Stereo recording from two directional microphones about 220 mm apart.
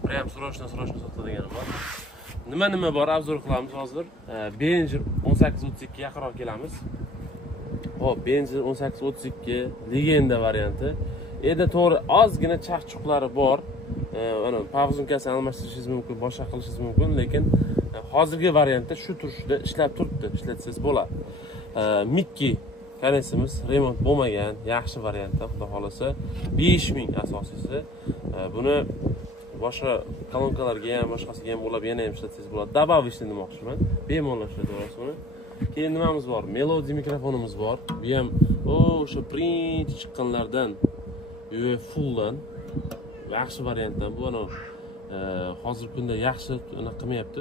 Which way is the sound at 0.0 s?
5° right (ahead or behind).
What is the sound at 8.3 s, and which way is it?
A man's voice, 15° left (ahead or behind).